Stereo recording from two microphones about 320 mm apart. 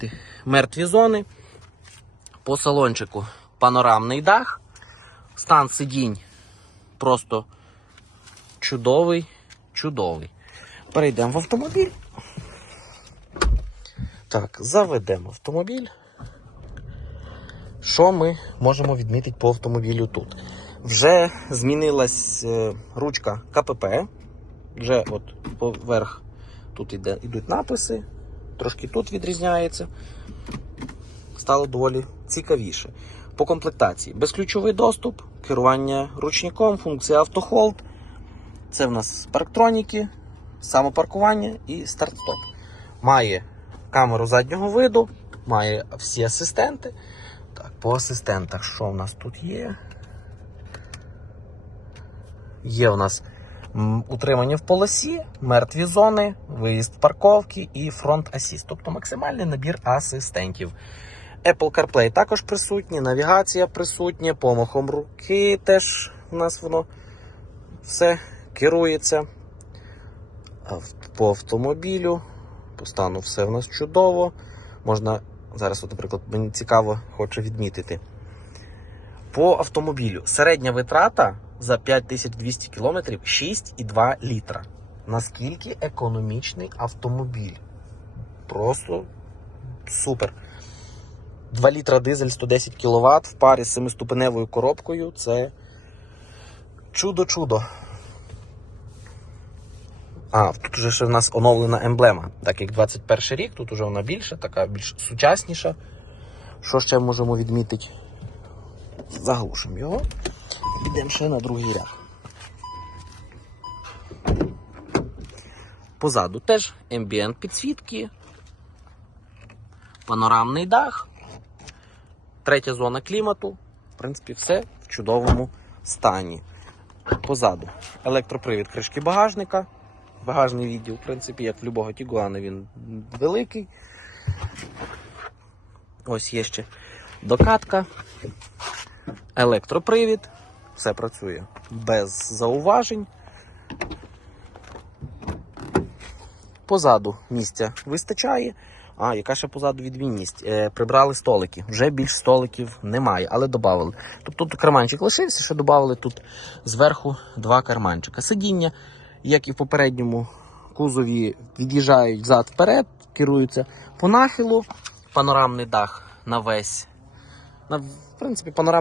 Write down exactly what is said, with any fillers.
помітити мертві зони. По салончику панорамний дах. Стан сидінь просто чудовий, чудовий. Перейдемо в автомобіль. Так, заведемо автомобіль. Що ми можемо відмітити по автомобілю тут? Вже змінилась ручка ка пе пе. Вже от поверх тут іде, йдуть написи. Трошки тут відрізняється. Стало доволі цікавіше. По комплектації. Безключовий доступ, керування ручником, функція автохолд. Це в нас парктроніки, самопаркування і старт-стоп. Має камеру заднього виду, має всі асистенти. Так, по асистентах що в нас тут є? Є в нас утримання в полосі, мертві зони, виїзд парковки і фронт-асіст. Тобто максимальний набір асистентів. Apple CarPlay також присутній, навігація присутня, помахом руки теж у нас воно все керується. По автомобілю, по стану все в нас чудово. Можна, зараз, от, наприклад, мені цікаво, хочу відмітити. По автомобілю середня витрата за п'ять тисяч двісті кілометрів шість цілих два літра. Наскільки економічний автомобіль? Просто супер. два літра дизель, сто десять кіловат в парі з семиступеневою коробкою. Це чудо-чудо. А, тут вже ще в нас оновлена емблема. Так як двадцять перший рік, тут вже вона більша, така більш сучасніша. Що ще можемо відмітити? Заглушимо його. Підемо ще на другий ряд. Позаду теж ембієнт підсвітки, панорамний дах, третя зона клімату. В принципі, все в чудовому стані. Позаду електропривід кришки багажника. Багажний відділ, в принципі, як в любого Тігуана, він великий. Ось є ще докатка, електропривід. Все працює без зауважень. Позаду місця вистачає. А, яка ще позаду відмінність? Е, прибрали столики. Вже більш столиків немає, але додали. Тобто тут карманчик лишився, ще додали тут зверху два карманчика. Сидіння, як і в попередньому кузові, від'їжджають взад-вперед, керуються по нахилу. Панорамний дах на весь. На, в принципі, панорамний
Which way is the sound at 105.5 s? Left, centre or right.
Centre.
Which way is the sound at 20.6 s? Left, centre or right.
Centre.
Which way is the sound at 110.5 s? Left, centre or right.
Left.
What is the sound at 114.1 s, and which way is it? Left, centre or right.
Door, centre.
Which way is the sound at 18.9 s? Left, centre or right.
Left.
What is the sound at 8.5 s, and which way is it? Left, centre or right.
Speech, centre.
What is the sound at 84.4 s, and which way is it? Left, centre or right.
Speech, centre.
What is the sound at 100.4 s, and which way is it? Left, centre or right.
Speech, centre.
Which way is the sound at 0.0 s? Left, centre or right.
Centre.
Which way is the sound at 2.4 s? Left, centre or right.
Centre.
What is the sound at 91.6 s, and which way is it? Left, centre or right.
Speech, centre.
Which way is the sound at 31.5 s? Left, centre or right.
Centre.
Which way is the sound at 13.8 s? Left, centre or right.
Centre.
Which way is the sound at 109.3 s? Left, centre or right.
Centre.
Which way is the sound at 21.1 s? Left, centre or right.
Centre.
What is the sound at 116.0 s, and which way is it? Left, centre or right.
Speech, centre.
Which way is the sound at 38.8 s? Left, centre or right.
Centre.